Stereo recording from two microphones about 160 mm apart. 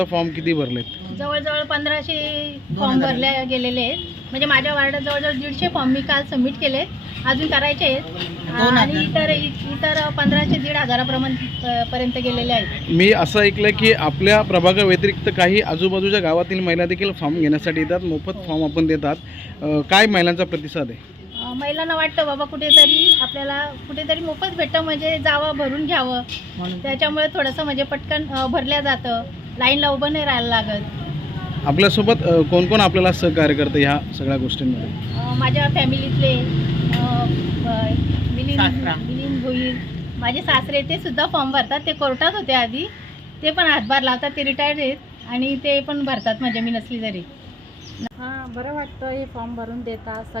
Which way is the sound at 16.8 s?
10° right (ahead or behind).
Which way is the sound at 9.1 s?
10° right (ahead or behind).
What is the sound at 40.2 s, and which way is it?
A woman's voice, 20° right (ahead or behind).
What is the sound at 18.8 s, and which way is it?
Speech, 10° right (ahead or behind).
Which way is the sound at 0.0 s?
10° right (ahead or behind).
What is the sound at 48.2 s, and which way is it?
Speech, 30° right (ahead or behind).